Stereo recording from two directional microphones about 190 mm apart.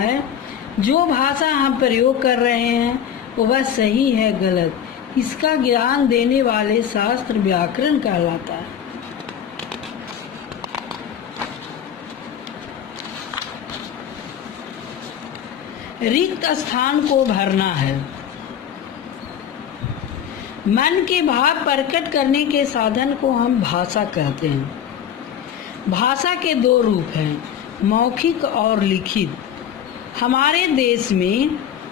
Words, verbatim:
है। जो भाषा हम प्रयोग कर रहे हैं वह सही है गलत, इसका ज्ञान देने वाले शास्त्र व्याकरण कहलाता है। रिक्त स्थान को भरना है। मन के भाव प्रकट करने के साधन को हम भाषा कहते हैं। भाषा के दो रूप हैं, मौखिक और लिखित। हमारे देश में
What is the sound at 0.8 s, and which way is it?
A man's voice, 45° left (ahead or behind).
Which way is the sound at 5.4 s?
50° left (ahead or behind).